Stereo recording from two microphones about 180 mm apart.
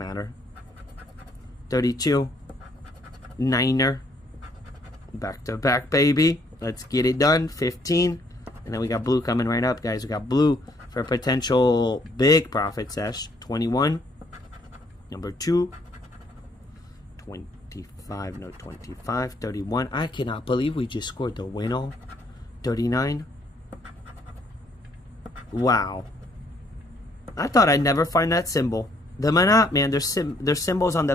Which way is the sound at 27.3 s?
20° left (ahead or behind).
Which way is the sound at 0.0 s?
20° left (ahead or behind).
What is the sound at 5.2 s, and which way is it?
Speech, 20° left (ahead or behind).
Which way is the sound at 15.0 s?
20° left (ahead or behind).